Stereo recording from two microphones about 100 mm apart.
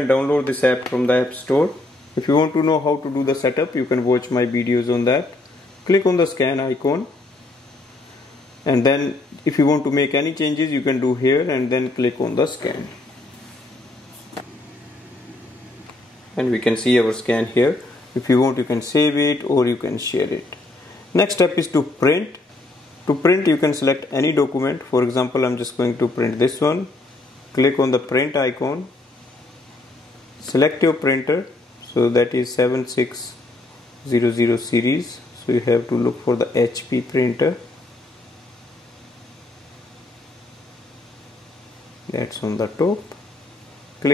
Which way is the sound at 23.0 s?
30° left (ahead or behind).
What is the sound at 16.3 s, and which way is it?
Speech, 10° left (ahead or behind).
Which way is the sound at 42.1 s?
35° left (ahead or behind).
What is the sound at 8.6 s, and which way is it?
Speech, 40° left (ahead or behind).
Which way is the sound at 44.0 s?
35° left (ahead or behind).